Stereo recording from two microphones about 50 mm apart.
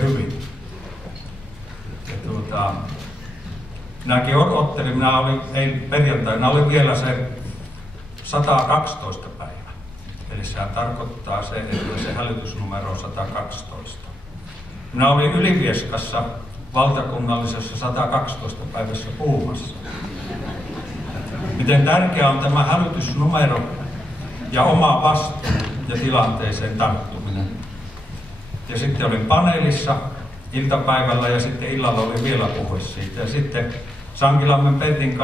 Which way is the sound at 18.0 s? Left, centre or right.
Left.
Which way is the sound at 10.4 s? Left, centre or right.
Left.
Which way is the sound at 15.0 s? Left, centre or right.
Left.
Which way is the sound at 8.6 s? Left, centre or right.
Left.